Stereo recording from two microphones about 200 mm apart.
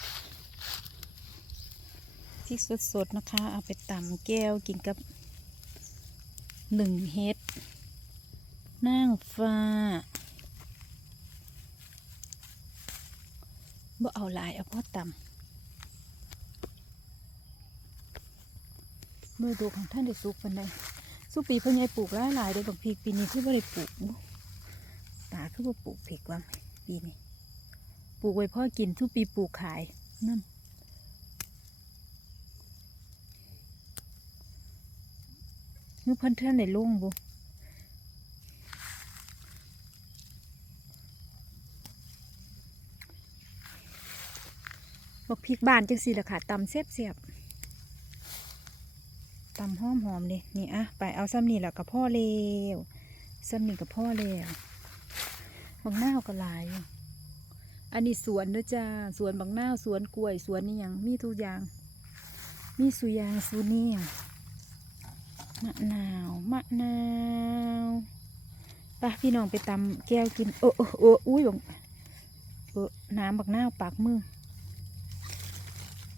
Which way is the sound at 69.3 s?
5° right (ahead or behind).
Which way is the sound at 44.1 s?
10° left (ahead or behind).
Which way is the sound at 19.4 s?
15° right (ahead or behind).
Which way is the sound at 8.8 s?
Centre (ahead or behind).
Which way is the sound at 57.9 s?
25° right (ahead or behind).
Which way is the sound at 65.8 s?
10° right (ahead or behind).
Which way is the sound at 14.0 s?
Centre (ahead or behind).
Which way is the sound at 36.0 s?
10° right (ahead or behind).